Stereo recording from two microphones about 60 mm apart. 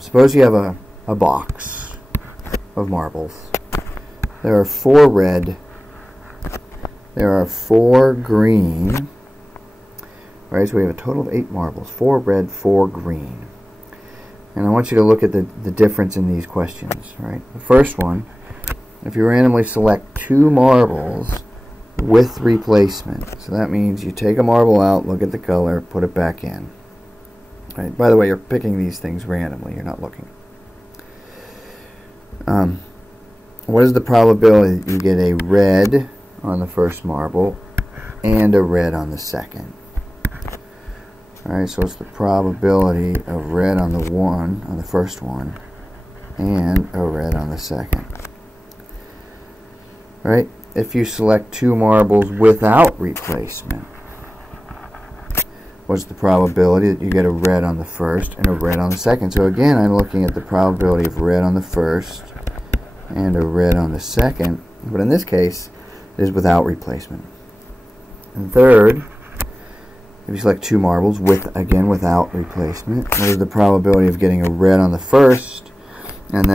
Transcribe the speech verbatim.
suppose you have a, a box of marbles. There are four red, there are four green, right? So we have a total of eight marbles, four red, four green. And I want you to look at the, the difference in these questions, right? The first one, if you randomly select two marbles with replacement, so that means you take a marble out, look at the color, put it back in. Right? By the way, you're picking these things randomly, you're not looking. Um, what is the probability that you get a red on the first marble and a red on the second? Alright, so it's the probability of red on the one, on the first one, and a red on the second. Right? If you select two marbles without replacement, what's the probability that you get a red on the first and a red on the second? So again, I'm looking at the probability of red on the first and a red on the second, but in this case, it is without replacement. And third, if you select two marbles, with again without replacement, what is the probability of getting a red on the first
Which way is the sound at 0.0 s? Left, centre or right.
Centre.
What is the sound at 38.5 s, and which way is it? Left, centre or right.
Speech, centre.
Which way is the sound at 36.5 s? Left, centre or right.
Right.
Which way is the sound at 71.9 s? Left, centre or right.
Right.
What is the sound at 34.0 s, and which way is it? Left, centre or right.
Speech, centre.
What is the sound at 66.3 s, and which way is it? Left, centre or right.
Speech, centre.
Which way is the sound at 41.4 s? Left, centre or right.
Centre.